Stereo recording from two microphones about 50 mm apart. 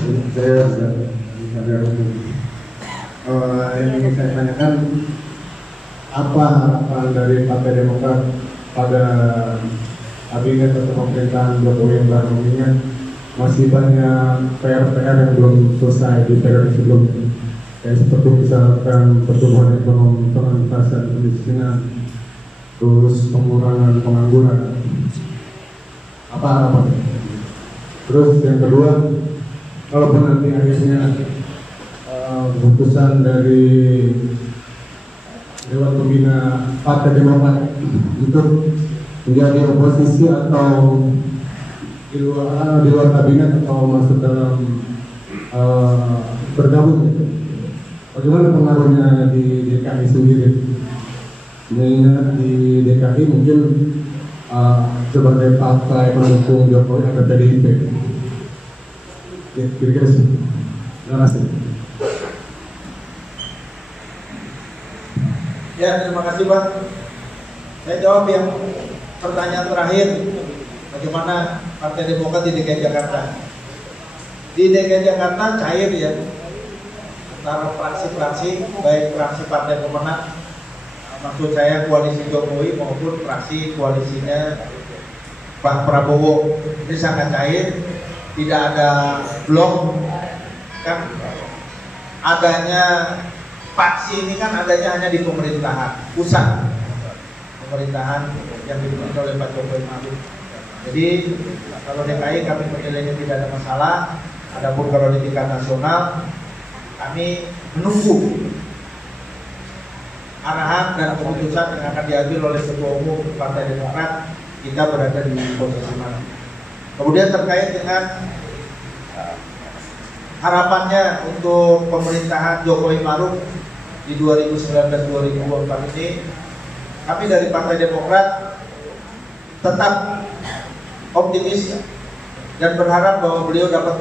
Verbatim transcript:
Saya sudah ada uh, yang ingin saya tanyakan, apa harapan dari Partai Demokrat pada kabinet atau pemerintahan Jokowi yang baru ini? Masih banyak P R P R yang belum selesai di periode sebelumnya, kayak seperti misalkan pertumbuhan ekonomi, pengentasan kemiskinan, terus pengurangan pengangguran. Apa harapan? Terus yang kedua, kalaupun nanti akhirnya uh, keputusan dari Dewan Pembina Partai Demokrat untuk menjadi oposisi atau di luar, di luar kabinet atau masuk dalam uh, bergabung, bagaimana pengaruhnya di D K I sendiri? Mengingat di D K I mungkin uh, sebagai partai pendukung Jokowi ada P D I P. Ya, kira-kira sih. Terima kasih. Ya, terima kasih Pak. Saya jawab yang pertanyaan terakhir. Bagaimana Partai Demokrat di D K I Jakarta? Di D K I Jakarta cair ya, antara fraksi-fraksi, baik fraksi Partai Pemenang, maksud saya koalisi Jokowi maupun fraksi koalisinya Pak Prabowo, ini sangat cair, tidak ada blok. Kan adanya faksi ini kan adanya hanya di pemerintahan pusat, pemerintahan yang dipimpin oleh Pak Jokowi Maruf. Jadi kalau D K I kami menilainya tidak ada masalah. Adapun kalau di tingkat nasional kami menunggu arahan dan keputusan yang akan diambil oleh Ketua Umum Partai Demokrat, kita berada di posisi mana. Kemudian terkait dengan uh, harapannya untuk pemerintahan Jokowi Maruf di dua ribu sembilan belas dua ribu dua puluh empat ini, kami dari Partai Demokrat tetap optimis dan berharap bahwa beliau dapat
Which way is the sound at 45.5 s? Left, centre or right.
Centre.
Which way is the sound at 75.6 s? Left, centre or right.
Centre.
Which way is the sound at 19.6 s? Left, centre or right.
Centre.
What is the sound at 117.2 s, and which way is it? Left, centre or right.
A man's voice, centre.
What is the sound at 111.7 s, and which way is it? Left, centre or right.
A man's voice, centre.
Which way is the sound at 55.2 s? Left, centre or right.
Centre.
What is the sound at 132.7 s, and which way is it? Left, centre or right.
A man's voice, centre.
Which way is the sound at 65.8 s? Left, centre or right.
Right.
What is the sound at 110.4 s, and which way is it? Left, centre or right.
A man's voice, centre.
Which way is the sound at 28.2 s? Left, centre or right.
Centre.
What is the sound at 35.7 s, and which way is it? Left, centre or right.
A man's voice, centre.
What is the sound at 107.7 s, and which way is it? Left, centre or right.
A man's voice, centre.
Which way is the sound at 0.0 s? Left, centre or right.
Centre.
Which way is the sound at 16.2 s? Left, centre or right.
Centre.